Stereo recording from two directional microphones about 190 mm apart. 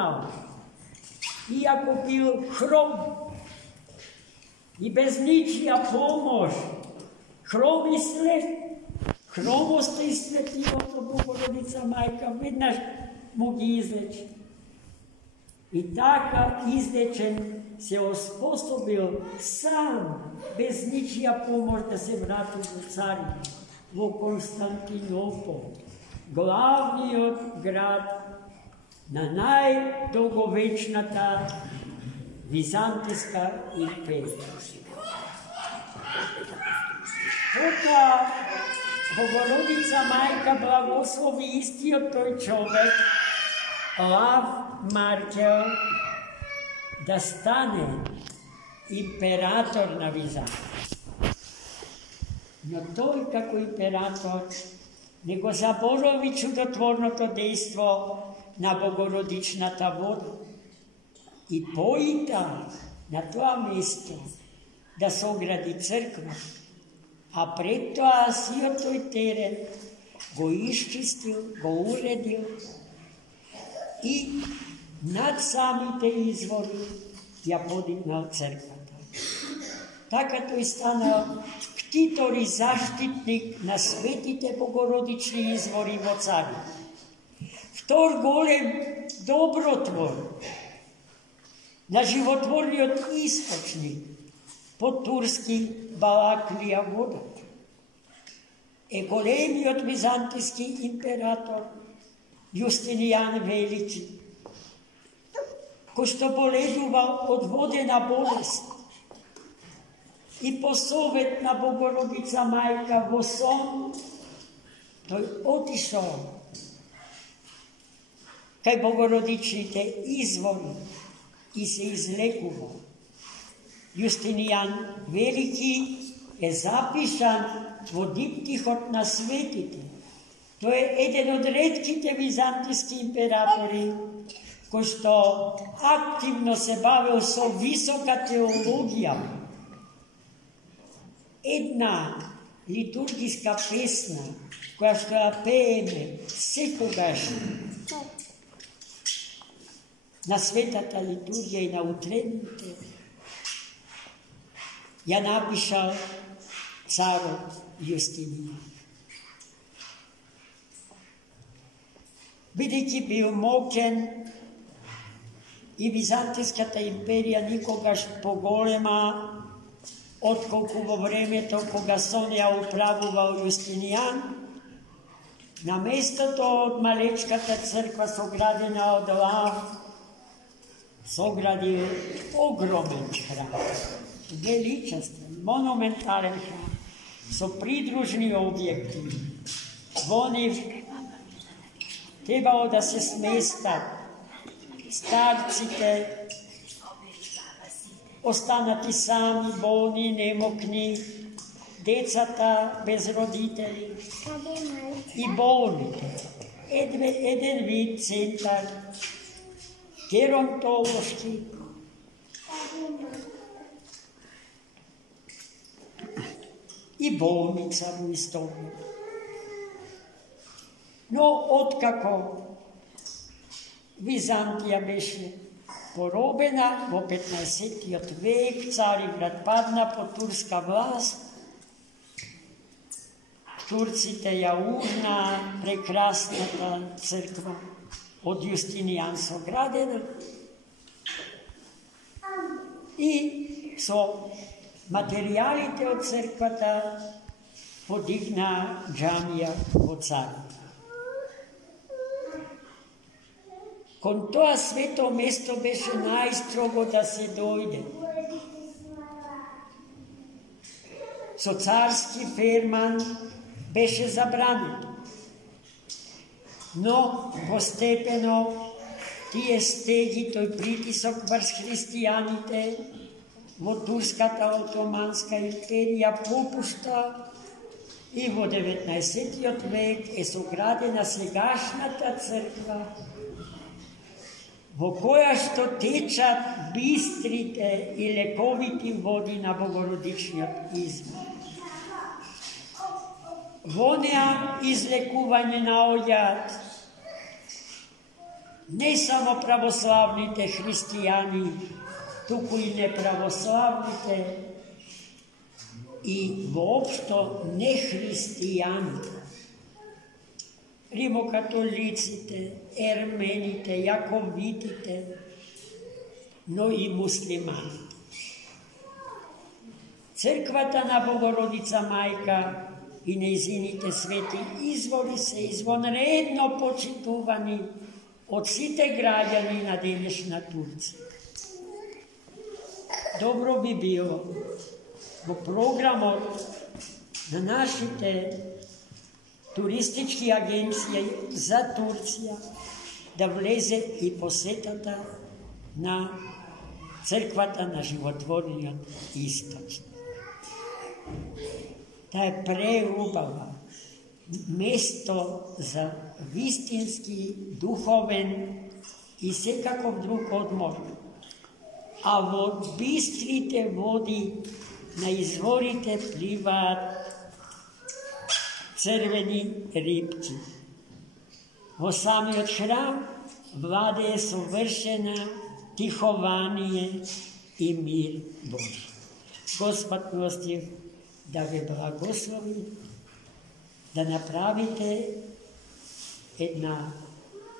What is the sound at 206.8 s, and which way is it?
Music, centre (ahead or behind).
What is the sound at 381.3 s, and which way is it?
Speech, 55° left (ahead or behind).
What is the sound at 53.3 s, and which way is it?
Speech, 45° left (ahead or behind).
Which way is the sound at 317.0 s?
Centre (ahead or behind).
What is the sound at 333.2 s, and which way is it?
Speech, 55° left (ahead or behind).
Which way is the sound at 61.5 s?
55° left (ahead or behind).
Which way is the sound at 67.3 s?
45° left (ahead or behind).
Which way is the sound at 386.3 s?
40° left (ahead or behind).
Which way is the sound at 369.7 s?
40° left (ahead or behind).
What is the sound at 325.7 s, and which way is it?
Speech, 55° left (ahead or behind).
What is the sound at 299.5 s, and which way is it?
A man's voice, 55° left (ahead or behind).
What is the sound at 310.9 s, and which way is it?
A man's voice, 55° left (ahead or behind).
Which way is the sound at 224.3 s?
45° left (ahead or behind).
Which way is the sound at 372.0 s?
35° left (ahead or behind).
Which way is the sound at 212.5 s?
Centre (ahead or behind).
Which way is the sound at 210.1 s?
45° left (ahead or behind).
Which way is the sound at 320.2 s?
55° left (ahead or behind).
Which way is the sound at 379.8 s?
40° left (ahead or behind).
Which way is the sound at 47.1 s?
65° left (ahead or behind).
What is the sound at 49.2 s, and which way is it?
Speech, 50° left (ahead or behind).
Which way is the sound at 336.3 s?
Centre (ahead or behind).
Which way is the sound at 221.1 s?
50° left (ahead or behind).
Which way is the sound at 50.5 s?
Centre (ahead or behind).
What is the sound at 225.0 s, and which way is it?
Music, centre (ahead or behind).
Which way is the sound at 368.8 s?
35° left (ahead or behind).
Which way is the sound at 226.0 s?
45° left (ahead or behind).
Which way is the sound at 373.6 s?
40° left (ahead or behind).